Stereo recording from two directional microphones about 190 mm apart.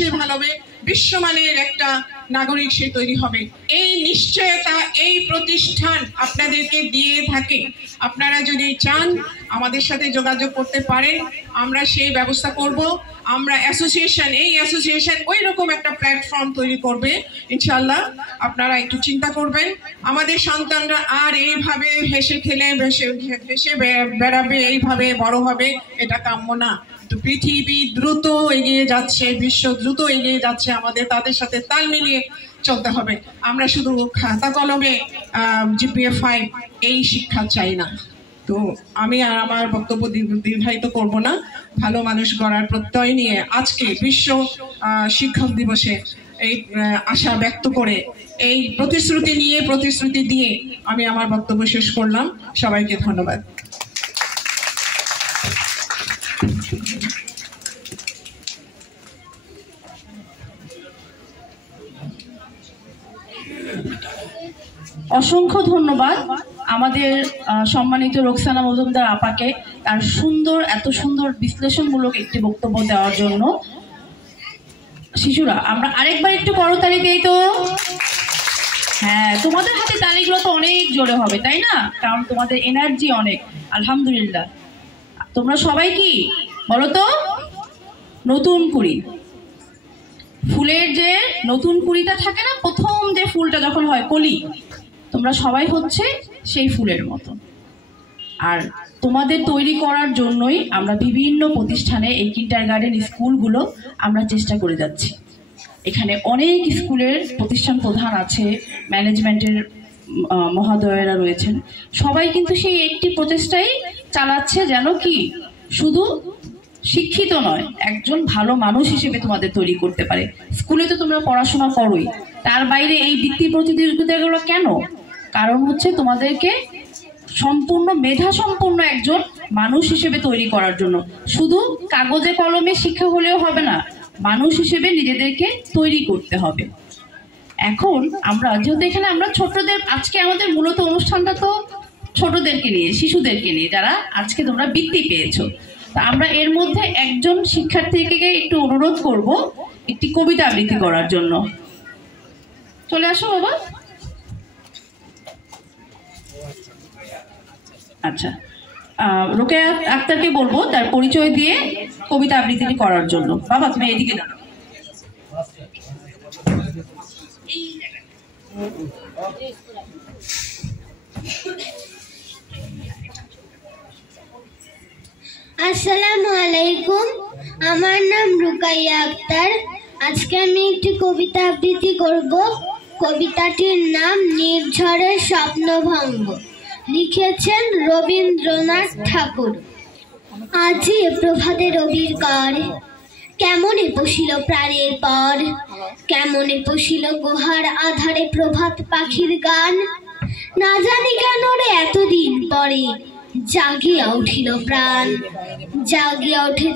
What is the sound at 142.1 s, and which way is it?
A woman's voice, 10° right (ahead or behind).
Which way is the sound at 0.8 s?
15° right (ahead or behind).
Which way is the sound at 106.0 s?
10° right (ahead or behind).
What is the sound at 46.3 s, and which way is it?
Speech, 15° right (ahead or behind).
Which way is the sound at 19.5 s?
15° right (ahead or behind).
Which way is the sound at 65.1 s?
15° right (ahead or behind).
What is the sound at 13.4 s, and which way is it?
Speech, 15° right (ahead or behind).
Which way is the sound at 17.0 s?
15° right (ahead or behind).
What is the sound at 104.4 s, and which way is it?
A woman's voice, 15° right (ahead or behind).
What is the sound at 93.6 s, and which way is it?
A woman's voice, 15° right (ahead or behind).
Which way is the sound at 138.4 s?
10° right (ahead or behind).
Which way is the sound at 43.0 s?
15° right (ahead or behind).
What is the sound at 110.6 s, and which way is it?
A woman's voice, 15° right (ahead or behind).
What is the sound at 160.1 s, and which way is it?
A woman's voice, 10° right (ahead or behind).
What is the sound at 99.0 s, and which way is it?
A woman's voice, 15° right (ahead or behind).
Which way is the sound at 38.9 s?
15° right (ahead or behind).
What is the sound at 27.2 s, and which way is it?
Speech, 15° right (ahead or behind).